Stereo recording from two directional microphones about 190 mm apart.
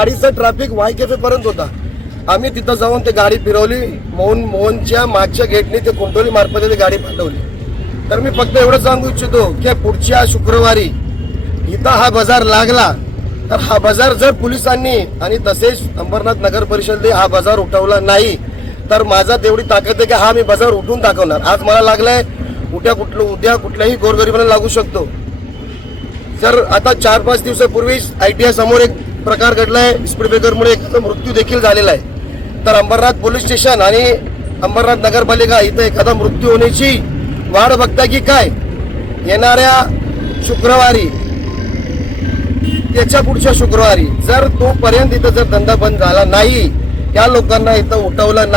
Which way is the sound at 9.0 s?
25° left (ahead or behind).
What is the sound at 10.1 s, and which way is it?
A man's voice, 10° left (ahead or behind).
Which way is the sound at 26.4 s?
10° left (ahead or behind).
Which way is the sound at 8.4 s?
5° left (ahead or behind).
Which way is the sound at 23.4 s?
5° left (ahead or behind).